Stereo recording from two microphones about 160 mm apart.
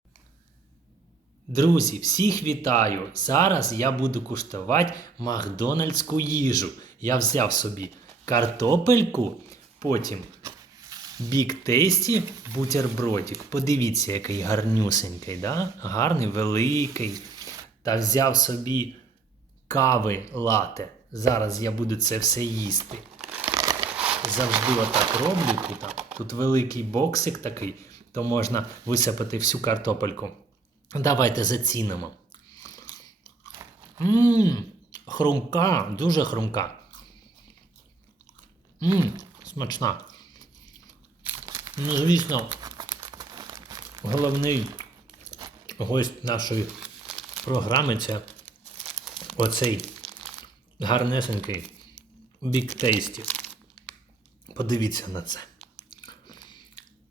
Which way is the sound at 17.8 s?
20° left (ahead or behind).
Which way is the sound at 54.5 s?
25° left (ahead or behind).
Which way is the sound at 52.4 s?
30° left (ahead or behind).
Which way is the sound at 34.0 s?
20° left (ahead or behind).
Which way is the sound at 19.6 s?
20° left (ahead or behind).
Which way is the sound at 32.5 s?
20° left (ahead or behind).